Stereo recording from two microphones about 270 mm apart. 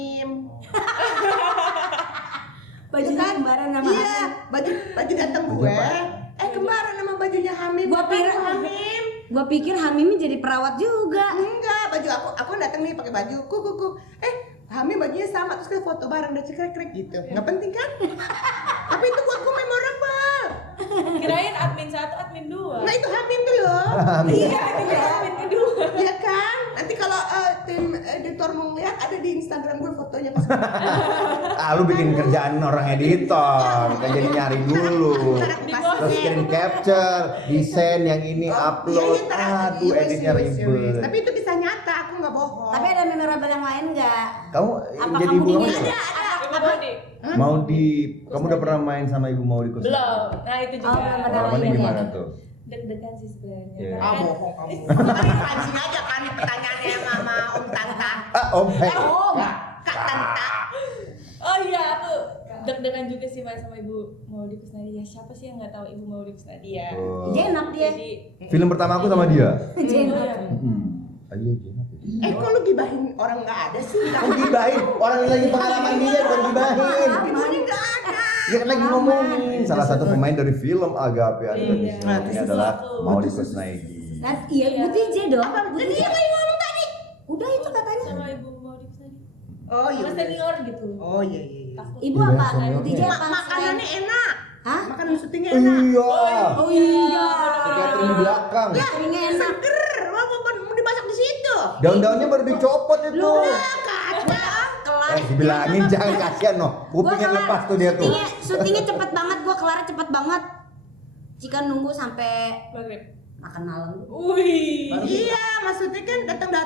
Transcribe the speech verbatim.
Baju kembaran nama iya, baju baju ganteng gue. Eh kembaran nama bajunya Hamim. Gua pikir Hamim. Gua pikir Hamim jadi perawat juga. Enggak, baju aku aku datang nih pakai baju ku ku ku. Eh, Hamim bajunya sama terus kita foto bareng dan cekrek-cekrek gitu. Enggak penting kan? Tapi itu buat gue memorable. Kirain admin satu, admin dua. Nah, itu Hamim tuh loh. Iya, itu admin kedua. Iya kan? Nanti kalau uh, tim editor mau lihat ada di Instagram gue fotonya pas. Ah, lu bikin kerjaan orang editor, kan jadi nyari dulu. Terus screen capture, desain yang ini upload. Aduh, editnya ribet. Tapi itu bisa nyata, aku nggak bohong. Tapi ada memorable yang lain nggak? Kamu jadi ibu kamu ada, ada. Maudi. Maudi, kamu udah pernah main sama ibu Maudi kos? Belum. Nah itu juga. Pengalamannya gimana tuh? Deg-degan sih sebenarnya. Ah bohong kamu. Tadi pancing aja kan pertanyaannya sama Om Tanta. Ah Om. Eh Om. Kak Tanta. Oh iya aku deg-degan juga sih main sama ibu Maudi Kusnadia. Siapa sih yang nggak tahu ibu Maudi Kusnadia? Jenap dia. Film pertama aku sama dia. Jenap. Ayo Jenap. Eh kok lu gibahin orang nggak ada sih? Kok gibahin? Orang lagi pengalaman dia bukan gibahin. Ini nggak ada. Ya kan lagi ngomongin salah satu pemain dari film Agape Adventure ini adalah Maudi Kusnaidi. Nah iya Bu T J dong. Jadi yang lagi ngomong tadi. Udah itu katanya. Sama ibu Maudi Kusnaidi. Oh iya. Senior gitu. Oh iya iya. Ibu apa? Bu T J apa? Makanannya enak. Hah? Makanan syutingnya enak. Iya. Oh iya. Catering di belakang. Cateringnya enak. Dimasak di situ. Daun-daunnya baru dicopot itu. Lu kacang. Eh dibilangin jangan kasihan noh. Kupingnya lepas tuh dia tuh. Syutingnya cepet banget, gua kelar cepet banget. Jika nunggu sampai maghrib makan malam. Wih. Iya, maksudnya kan datang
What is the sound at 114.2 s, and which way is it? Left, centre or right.
A man's voice, left.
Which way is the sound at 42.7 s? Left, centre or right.
Right.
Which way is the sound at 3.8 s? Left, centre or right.
Left.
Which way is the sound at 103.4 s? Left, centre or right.
Left.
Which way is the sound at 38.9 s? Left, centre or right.
Left.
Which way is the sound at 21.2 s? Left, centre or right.
Left.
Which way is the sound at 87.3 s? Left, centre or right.
Right.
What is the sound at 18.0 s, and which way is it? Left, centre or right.
Laughter, right.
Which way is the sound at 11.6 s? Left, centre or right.
Left.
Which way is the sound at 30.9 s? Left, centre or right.
Centre.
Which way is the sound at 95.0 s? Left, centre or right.
Left.